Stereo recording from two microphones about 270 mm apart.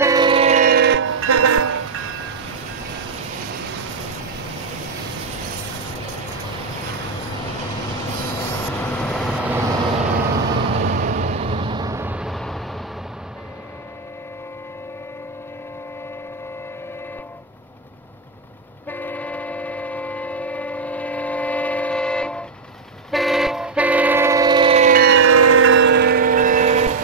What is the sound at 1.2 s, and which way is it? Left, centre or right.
Music, right.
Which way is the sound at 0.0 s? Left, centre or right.
Centre.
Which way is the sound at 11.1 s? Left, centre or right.
Right.